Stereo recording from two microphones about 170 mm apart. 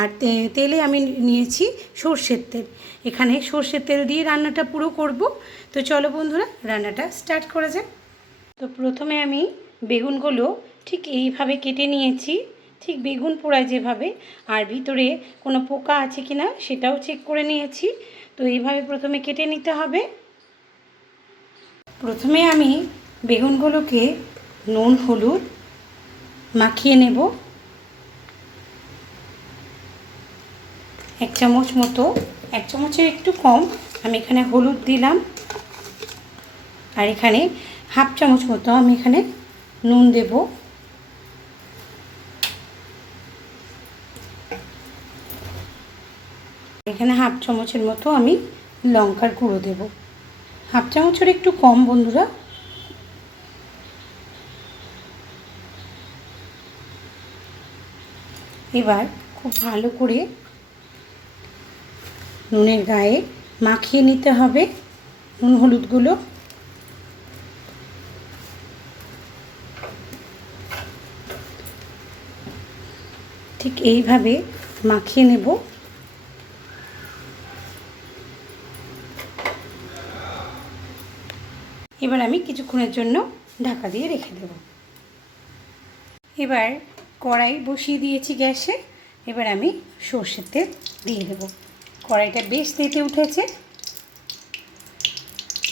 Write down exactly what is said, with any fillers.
আর তেলে আমি নিয়েছি সর্ষের তেল। এখানে সর্ষের তেল দিয়ে রান্নাটা পুরো করব। তো চলো বন্ধুরা রান্নাটা স্টার্ট করা যাক। তো প্রথমে আমি বেগুনগুলো ঠিক এইভাবে কেটে নিয়েছি, ঠিক বেগুন পোড়ায় যেভাবে, আর ভিতরে কোনো পোকা আছে কিনা সেটাও চেক করে নিয়েছি। তো এইভাবে প্রথমে কেটে নিতে হবে। প্রথমে আমি বেগুনগুলোকে নুন হলুদ মাখিয়ে নেব। এক চামচ মতো, এক চামচের একটু কম আমি এখানে হলুদ দিলাম, আর এখানে হাফ চামচ মতো আমি এখানে নুন দেব। এখানে হাফ চামচের মতো আমি লঙ্কার গুঁড়ো দেব, হাফ চামচের একটু কম বন্ধুরা। এবার খুব ভালো করে নুনের গায়ে মাখিয়ে নিতে হবে নুন হলুদগুলো। ঠিক এইভাবে মাখিয়ে নেব। এবার আমি কিছুক্ষণের জন্য ঢাকা দিয়ে রেখে দেব। এবার কড়াই বসিয়ে দিয়েছি গ্যাসে। এবার আমি সর্ষের তেল দিয়ে দেব। কড়াইটা বেশ তেতে উঠেছে।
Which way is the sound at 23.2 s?
10° left (ahead or behind).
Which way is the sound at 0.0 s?
20° right (ahead or behind).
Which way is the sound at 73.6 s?
15° left (ahead or behind).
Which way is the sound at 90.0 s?
35° left (ahead or behind).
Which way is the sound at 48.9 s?
20° left (ahead or behind).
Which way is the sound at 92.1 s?
25° left (ahead or behind).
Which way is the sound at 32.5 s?
35° right (ahead or behind).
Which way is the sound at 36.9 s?
5° right (ahead or behind).